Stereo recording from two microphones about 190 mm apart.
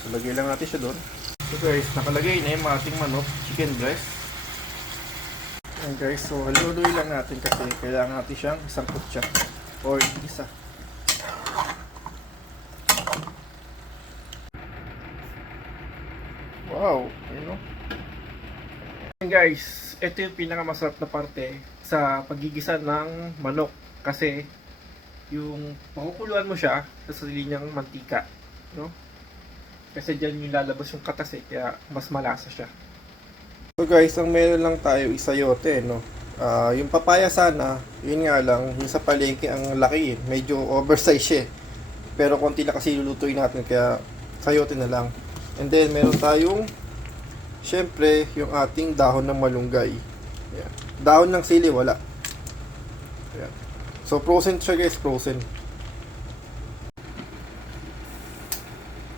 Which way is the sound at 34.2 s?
5° right (ahead or behind).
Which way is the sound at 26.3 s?
15° right (ahead or behind).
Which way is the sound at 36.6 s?
25° right (ahead or behind).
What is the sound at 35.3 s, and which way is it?
Speech, 15° right (ahead or behind).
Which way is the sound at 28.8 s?
15° right (ahead or behind).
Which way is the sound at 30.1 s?
15° right (ahead or behind).